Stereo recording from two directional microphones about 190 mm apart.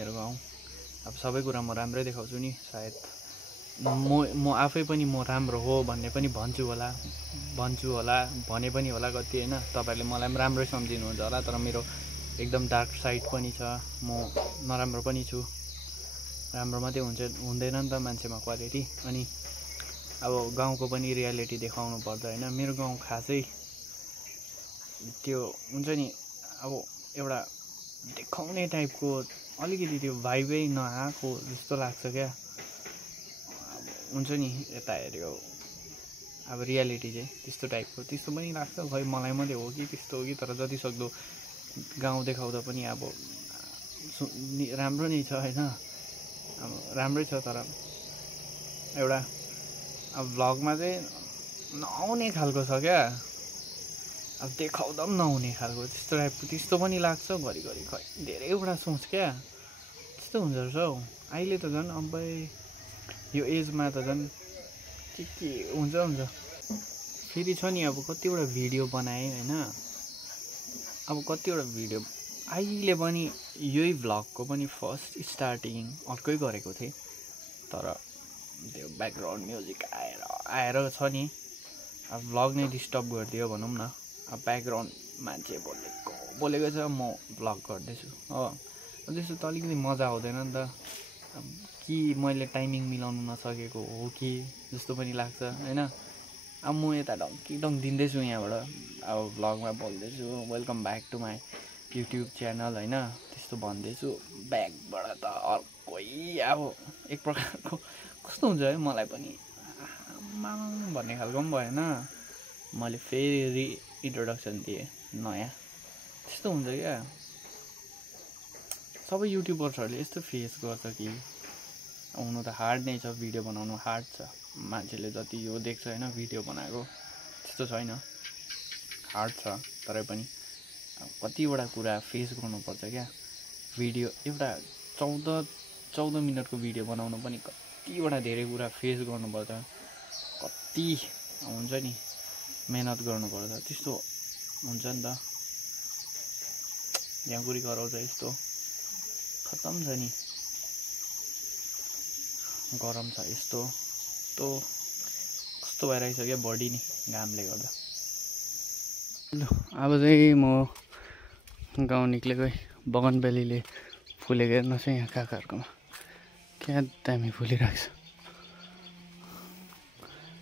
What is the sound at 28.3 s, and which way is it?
Speech, 10° right (ahead or behind).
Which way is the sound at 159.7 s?
Centre (ahead or behind).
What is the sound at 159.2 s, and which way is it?
Speech, 10° left (ahead or behind).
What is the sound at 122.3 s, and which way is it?
Cricket, 10° right (ahead or behind).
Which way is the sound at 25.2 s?
10° right (ahead or behind).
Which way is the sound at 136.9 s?
10° right (ahead or behind).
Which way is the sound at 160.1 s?
15° left (ahead or behind).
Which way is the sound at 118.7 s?
10° right (ahead or behind).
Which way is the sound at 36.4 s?
10° right (ahead or behind).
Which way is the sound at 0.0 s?
10° right (ahead or behind).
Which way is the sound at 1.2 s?
10° right (ahead or behind).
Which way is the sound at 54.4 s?
10° right (ahead or behind).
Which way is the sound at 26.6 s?
10° right (ahead or behind).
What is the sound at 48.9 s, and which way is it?
Speech, 10° right (ahead or behind).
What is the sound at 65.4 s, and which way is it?
Speech, 15° right (ahead or behind).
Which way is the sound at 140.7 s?
35° right (ahead or behind).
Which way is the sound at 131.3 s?
5° right (ahead or behind).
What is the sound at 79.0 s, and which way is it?
Speech, 10° right (ahead or behind).